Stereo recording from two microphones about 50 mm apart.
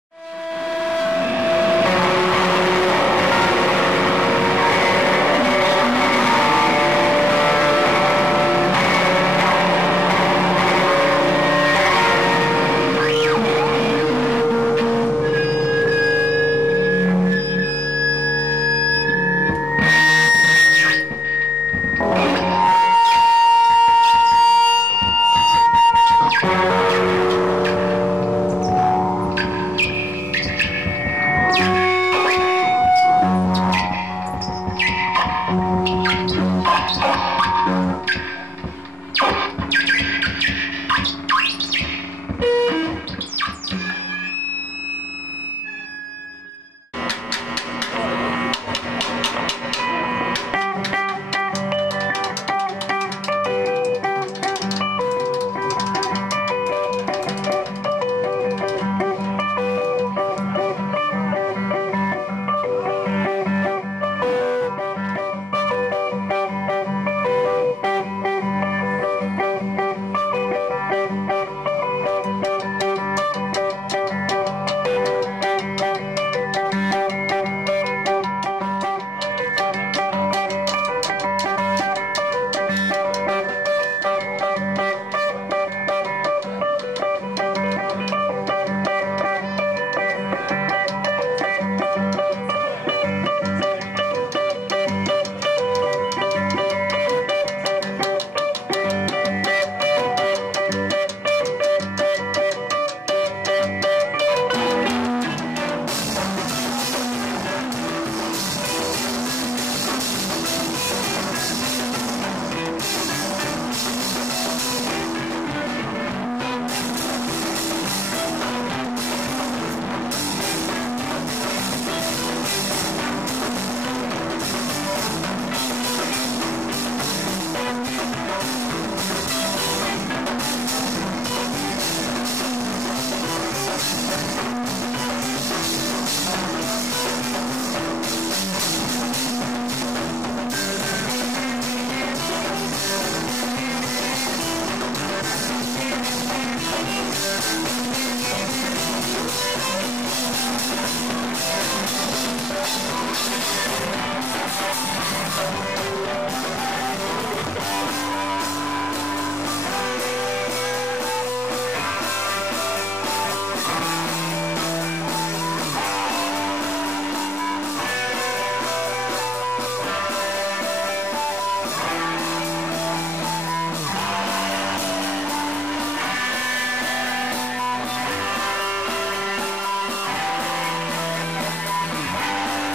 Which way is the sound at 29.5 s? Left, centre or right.
Right.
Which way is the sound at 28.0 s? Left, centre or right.
Centre.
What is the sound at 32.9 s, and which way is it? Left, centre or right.
Music, left.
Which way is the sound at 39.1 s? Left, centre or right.
Right.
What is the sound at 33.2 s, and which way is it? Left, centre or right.
Music, left.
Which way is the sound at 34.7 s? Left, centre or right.
Right.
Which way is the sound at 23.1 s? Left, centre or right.
Centre.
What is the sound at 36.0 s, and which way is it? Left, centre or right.
Music, right.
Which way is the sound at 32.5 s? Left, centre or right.
Left.